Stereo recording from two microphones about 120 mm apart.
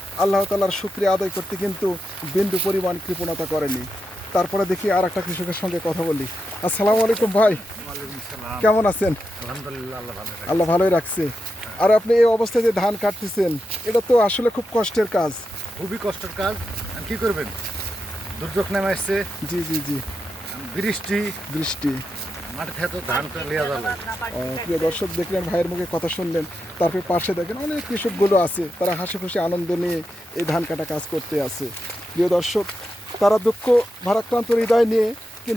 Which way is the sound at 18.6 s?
5° right (ahead or behind).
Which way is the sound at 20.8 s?
Centre (ahead or behind).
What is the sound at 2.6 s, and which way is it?
Speech, 10° left (ahead or behind).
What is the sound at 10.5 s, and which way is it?
Speech, 15° left (ahead or behind).